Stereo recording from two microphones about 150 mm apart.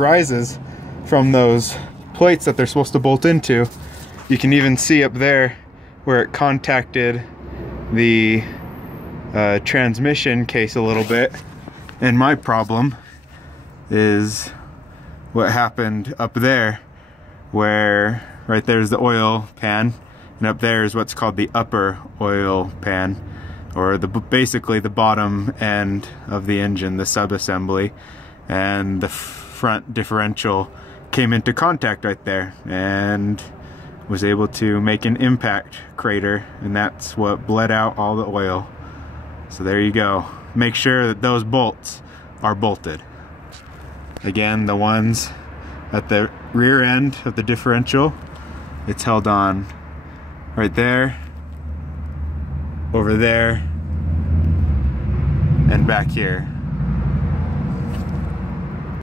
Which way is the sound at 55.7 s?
20° left (ahead or behind).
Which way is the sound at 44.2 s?
35° left (ahead or behind).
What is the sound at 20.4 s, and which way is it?
Speech, 10° left (ahead or behind).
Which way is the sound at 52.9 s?
20° left (ahead or behind).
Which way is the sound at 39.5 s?
15° left (ahead or behind).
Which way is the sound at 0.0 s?
20° left (ahead or behind).